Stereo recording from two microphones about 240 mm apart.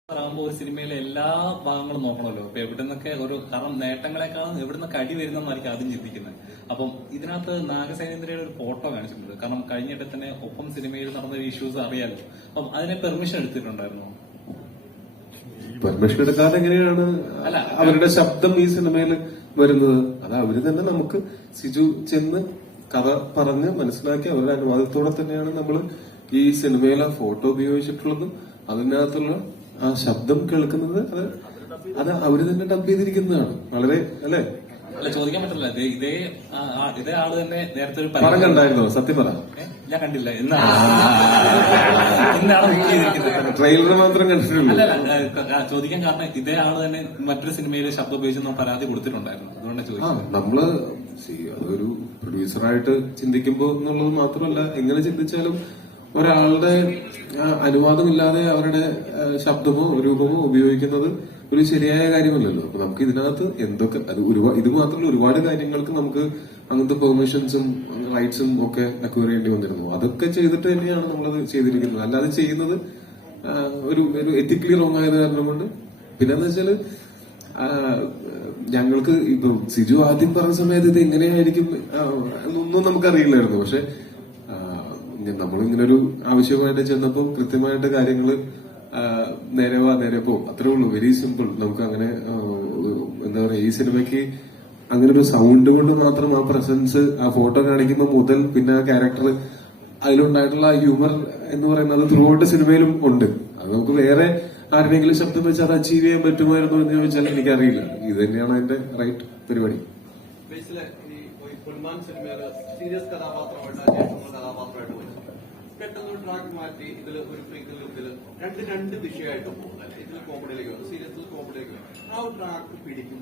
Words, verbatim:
ആകുമ്പോൾ ഒരു സിനിമയിലെ എല്ലാ ഭാഗങ്ങളും നോക്കണമല്ലോ. അപ്പൊ എവിടെ നിന്നൊക്കെ ഒരു കാരണം നേട്ടങ്ങളെക്കാളും എവിടെ നിന്നൊക്കെ അടി വരുന്നതായിരിക്കും ആദ്യം ചിന്തിക്കുന്നത്. അപ്പം ഇതിനകത്ത് നാഗസേനേന്ദ്രയുടെ ഒരു ഫോട്ടോ കാണിച്ചിട്ടുണ്ട്. കാരണം കഴിഞ്ഞിട്ട് തന്നെ ഒപ്പം സിനിമയിൽ നടന്ന ഇഷ്യൂസ് അറിയാലോ. അപ്പം അതിനെ പെർമിഷൻ എടുത്തിട്ടുണ്ടായിരുന്നോ? പെർമിഷൻ എടുക്കാതെ എങ്ങനെയാണ് അവരുടെ ശബ്ദം ഈ സിനിമയിൽ വരുന്നത്? അത് അവര് തന്നെ നമുക്ക് സിജു ചെന്ന് കഥ പറഞ്ഞ് മനസ്സിലാക്കി അവരുടെ അനുവാദത്തോടെ തന്നെയാണ് നമ്മൾ ഈ സിനിമയിലെ ഫോട്ടോ ഉപയോഗിച്ചിട്ടുള്ളതും അതിനകത്തുള്ള ആ ശബ്ദം കേൾക്കുന്നത്. അത് അത് അവര് തന്നെ ഡബ് ചെയ്തിരിക്കുന്നതാണ്. വളരെ അല്ലെ അല്ല ചോദിക്കാൻ പറ്റില്ല. ഇതേ ഇതേ ആള് തന്നെ നേരത്തെ പടം കണ്ടായിരുന്നോ? സത്യം പറ. ഞാൻ കണ്ടില്ല. ട്രെയിലർ മാത്രം കണ്ടിട്ടുള്ളൂ. അല്ല ചോദിക്കാൻ കാരണം ഇതേ ആള് തന്നെ മറ്റൊരു സിനിമയിൽ ശബ്ദം ഉപയോഗിച്ച് പരാതി കൊടുത്തിട്ടുണ്ടായിരുന്നു. അതുകൊണ്ട് ചോദിക്കാം. നമ്മള് അതൊരു പ്രൊഡ്യൂസറായിട്ട് ചിന്തിക്കുമ്പോ എന്നുള്ളത് മാത്രമല്ല, എങ്ങനെ ചിന്തിച്ചാലും ഒരാളുടെ അനുവാദമില്ലാതെ അവരുടെ ശബ്ദമോ രൂപമോ ഉപയോഗിക്കുന്നത് ഒരു ശരിയായ കാര്യമല്ലല്ലോ. അപ്പൊ നമുക്ക് ഇതിനകത്ത് എന്തൊക്കെ അത് ഒരുപാട് ഇത് മാത്രമല്ല ഒരുപാട് കാര്യങ്ങൾക്ക് നമുക്ക് അങ്ങനത്തെ പെർമിഷൻസും റൈറ്റ്സും ഒക്കെ അക്വയർ ചെയ്യേണ്ടി വന്നിരുന്നു. അതൊക്കെ ചെയ്തിട്ട് തന്നെയാണ് നമ്മളത് ചെയ്തിരിക്കുന്നത്. അല്ലാതെ ചെയ്യുന്നത് ഒരു ഒരു എത്തിക്കലി റോങ് ആയത് കാരണം കൊണ്ട്. പിന്നെന്ന് വെച്ചാല് ഞങ്ങൾക്ക് ഇപ്പൊ സിജു ആദ്യം പറഞ്ഞ സമയത്ത് ഇത് എങ്ങനെയായിരിക്കും എന്നൊന്നും നമുക്കറിയില്ലായിരുന്നു. പക്ഷെ നമ്മളിങ്ങനൊരു ആവശ്യമായിട്ട് ചെന്നപ്പോൾ കൃത്യമായിട്ട് കാര്യങ്ങള് നേരെ വാ നേരെ പോ, അത്രേ ഉള്ളൂ. Very simple. നമുക്ക് അങ്ങനെ എന്താ പറയാ ഈ സിനിമയ്ക്ക് അങ്ങനെ ഒരു സൗണ്ട് കൊണ്ട് മാത്രം ആ പ്രസൻസ് ആ ഫോട്ടോ കാണിക്കുമ്പോൾ മുതൽ പിന്നെ ആ ക്യാരക്ടർ അതിലുണ്ടായിട്ടുള്ള ആ ഹ്യൂമർ എന്ന് പറയുന്നത് ത്രൂ ഔട്ട് സിനിമയിലും ഉണ്ട്. അത് നമുക്ക് വേറെ ആരുടെയെങ്കിലും ശബ്ദം വെച്ച് അത് അച്ചീവ് ചെയ്യാൻ പറ്റുമായിരുന്നു എന്ന് ചോദിച്ചാൽ എനിക്കറിയില്ല. ഇത് തന്നെയാണ് അതിന്റെ റൈറ്റ് പരിപാടി. സീരിയസ് കഥാപാത്രമായിട്ട് അന്വേഷണ കഥാപാത്രമായിട്ട് വരും. പെട്ടെന്ന് ട്രാക്ക് മാറ്റി ഇതിൽ ഒരു ഫ്രീക്കൽ ലുക്കിൽ രണ്ട് രണ്ട് വിഷയമായിട്ട് പോകുന്നത്. ഇതിൽ കോമഡിയിലേക്ക് വരും, സീരിയസിൽ കോമഡിയിലേക്ക് വരും. ആ ഒരു ട്രാക്ക് പിടിക്കും.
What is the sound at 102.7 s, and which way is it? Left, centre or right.
A man's voice, left.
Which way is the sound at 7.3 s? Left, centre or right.
Left.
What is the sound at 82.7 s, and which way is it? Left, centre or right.
A man's voice, left.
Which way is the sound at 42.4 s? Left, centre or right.
Left.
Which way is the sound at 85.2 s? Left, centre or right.
Left.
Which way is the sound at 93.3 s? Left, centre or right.
Left.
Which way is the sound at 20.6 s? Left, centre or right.
Left.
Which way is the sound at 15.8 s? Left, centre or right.
Left.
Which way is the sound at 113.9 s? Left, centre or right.
Left.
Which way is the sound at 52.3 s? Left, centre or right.
Left.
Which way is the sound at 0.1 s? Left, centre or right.
Left.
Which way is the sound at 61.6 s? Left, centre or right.
Left.